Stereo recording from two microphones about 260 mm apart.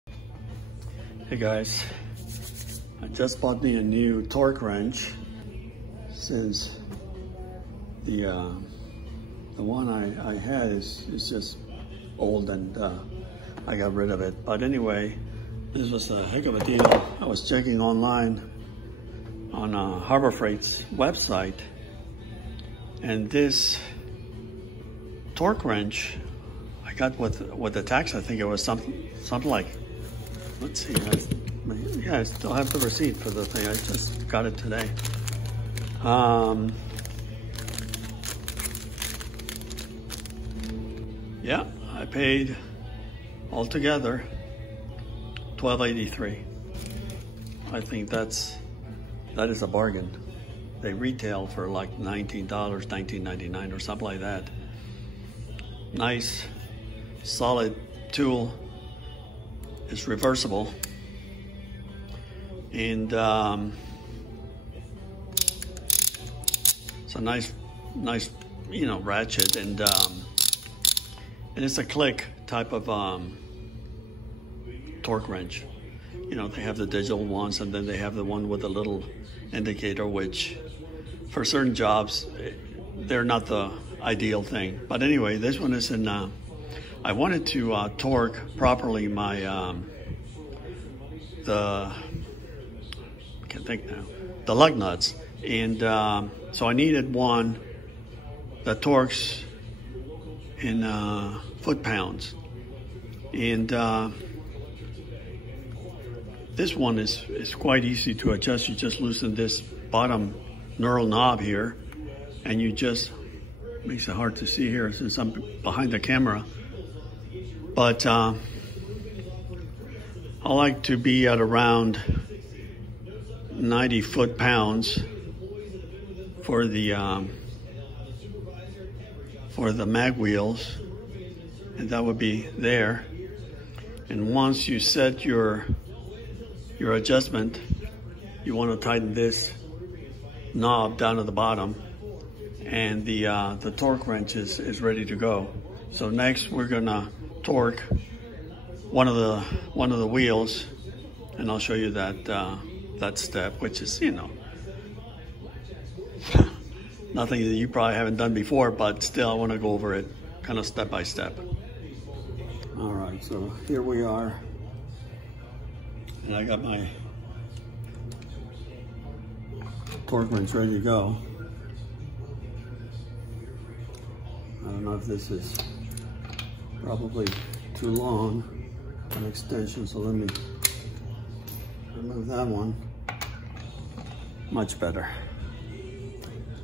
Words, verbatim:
Hey guys, I just bought me a new torque wrench since the uh, the one I, I had is, is just old and uh, I got rid of it. But anyway, this was a heck of a deal. I was checking online on uh, Harbor Freight's website, and this torque wrench I got with with the tax. I think it was something something like, let's see, I, yeah, I still have the receipt for the thing. I just got it today. Um, yeah, I paid altogether twelve eighty-three. I think that's that is a bargain. They retail for like nineteen dollars, nineteen ninety-nine or something like that. Nice, solid tool. It's reversible, and um, it's a nice, nice, you know, ratchet, and um, and it's a click type of um, torque wrench. You know, they have the digital ones, and then they have the one with a little indicator, which for certain jobs, they're not the ideal thing. But anyway, this one is in, uh, I wanted to uh, torque properly my, um, the, I can't think now, the lug nuts. And um, so I needed one that torques in uh, foot-pounds. And uh, this one is, is quite easy to adjust. You just loosen this bottom knurl knob here, and you just, makes it hard to see here since I'm behind the camera. But uh, I like to be at around ninety foot-pounds for the um, for the mag wheels, and that would be there. And once you set your your adjustment, you want to tighten this knob down at the bottom, and the uh, the torque wrench is, is ready to go. So next we're gonna torque one of the one of the wheels, and I'll show you that uh, that step, which is, you know, nothing that you probably haven't done before, but still I want to go over it kind of step by step. All right, so here we are, and I got my torque wrench ready to go. I don't know if this is probably too long an extension, so let me remove that one. Much better.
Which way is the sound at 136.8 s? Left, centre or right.
Centre.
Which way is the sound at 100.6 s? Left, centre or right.
Centre.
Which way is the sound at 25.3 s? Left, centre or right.
Centre.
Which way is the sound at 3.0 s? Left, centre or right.
Centre.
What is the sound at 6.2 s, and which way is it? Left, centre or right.
Speech, centre.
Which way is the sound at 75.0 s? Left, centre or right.
Centre.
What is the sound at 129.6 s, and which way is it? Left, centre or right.
Speech, centre.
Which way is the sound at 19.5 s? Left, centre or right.
Centre.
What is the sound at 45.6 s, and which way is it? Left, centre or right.
Speech, centre.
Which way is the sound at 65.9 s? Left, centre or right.
Centre.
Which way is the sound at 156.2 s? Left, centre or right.
Centre.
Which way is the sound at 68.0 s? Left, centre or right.
Centre.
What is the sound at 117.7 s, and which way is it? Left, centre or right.
Speech, centre.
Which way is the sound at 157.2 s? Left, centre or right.
Centre.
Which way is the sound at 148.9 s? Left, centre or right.
Centre.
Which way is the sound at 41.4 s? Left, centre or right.
Centre.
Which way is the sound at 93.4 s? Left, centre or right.
Centre.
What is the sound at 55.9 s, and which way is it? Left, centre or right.
A man's voice, centre.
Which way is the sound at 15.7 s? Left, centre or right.
Right.